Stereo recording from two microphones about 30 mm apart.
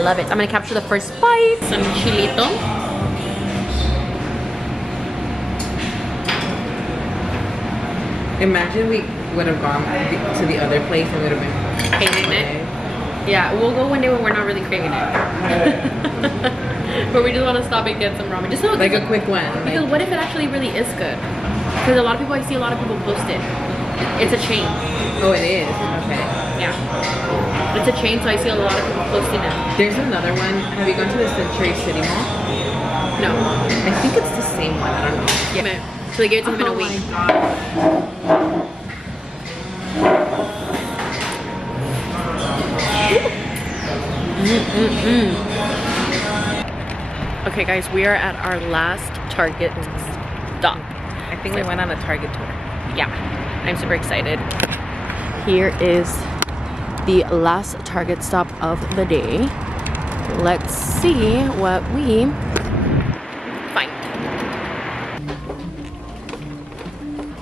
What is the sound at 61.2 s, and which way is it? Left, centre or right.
Speech, centre.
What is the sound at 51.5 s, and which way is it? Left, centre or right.
Speech, left.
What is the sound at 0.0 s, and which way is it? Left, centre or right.
A woman's voice, centre.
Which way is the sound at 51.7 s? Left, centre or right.
Centre.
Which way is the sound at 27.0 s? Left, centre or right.
Centre.